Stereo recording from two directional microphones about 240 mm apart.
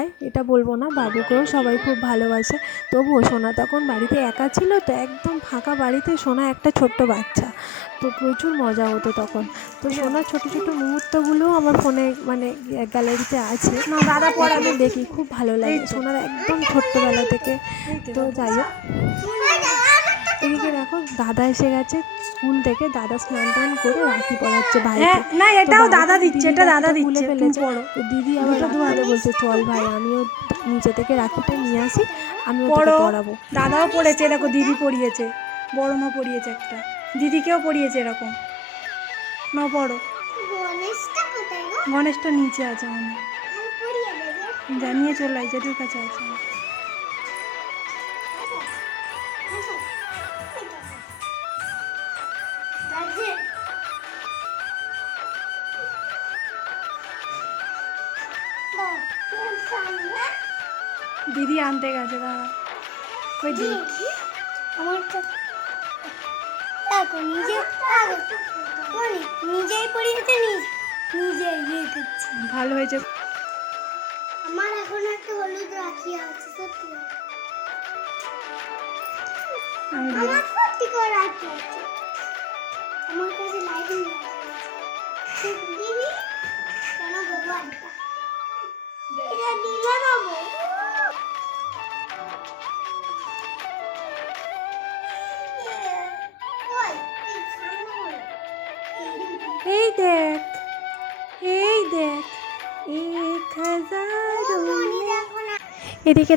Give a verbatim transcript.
এটা বলবো না, বাবুকেও সবাই খুব ভালোবাসে। তবুও সোনা তখন বাড়িতে একা ছিল, তো একদম ফাঁকা বাড়িতে সোনা একটা ছোট্ট বাচ্চা, তো প্রচুর মজা হতো তখন। তো সোনার ছোটো ছোটো মুহূর্তগুলোও আমার ফোনে মানে গ্যালারিতে আছে, না দাদা পরে আমি দেখি, খুব ভালো লাগে সোনার একদম ছোট্টবেলা থেকে। তো যাই হোক, এদিকে দেখো দাদা এসে গেছে স্কুল থেকে, দাদা স্নান টান করে রাখি পরাচ্ছে ভাইকে। না এটাও দাদা দিচ্ছে, এটা দাদা দিচ্ছে ফেলেছে। দিদি আবার দুয়ারে বলছে চল ভাই আমিও নিচে থেকে রাখিটা নিয়ে আসি, আমিও পরাবো। দাদাও পড়েছে, দেখো দিদি পরিয়েছে, বড় মা পরিয়েছে একটা, দিদিকেও পরিয়েছে এরকম। না পড়ো, গণেশটা নিচে আছে মনে, জানিয়ে চলে আই জেঠুর কাছে আছে। দিদি আনতে গেছে, দাদা কই দেখি আমার নিজে নিজেই পড়িয়েছে, নিজেই ইয়ে করছে, ভালো হয়েছে। আমার এখন একটা হলুদ রাখি আছে, সত্যি আমার সত্যি করে রাখি আছে আমার কাছে, লাইটিং দিদি কেন বাবা এটা দিলে না বল। এই দেখ, এই দেখ এক হাজার। এদিকে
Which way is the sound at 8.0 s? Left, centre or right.
Left.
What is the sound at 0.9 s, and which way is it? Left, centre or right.
Speech, left.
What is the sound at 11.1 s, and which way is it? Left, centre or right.
Speech, left.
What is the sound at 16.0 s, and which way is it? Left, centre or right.
Speech, left.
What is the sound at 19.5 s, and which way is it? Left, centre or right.
Baby laughter, centre.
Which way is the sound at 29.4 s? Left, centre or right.
Left.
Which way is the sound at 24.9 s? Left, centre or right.
Centre.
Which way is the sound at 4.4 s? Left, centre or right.
Left.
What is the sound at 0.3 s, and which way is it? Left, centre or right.
Speech, left.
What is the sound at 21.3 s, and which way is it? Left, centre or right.
Speech, left.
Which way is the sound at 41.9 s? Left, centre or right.
Centre.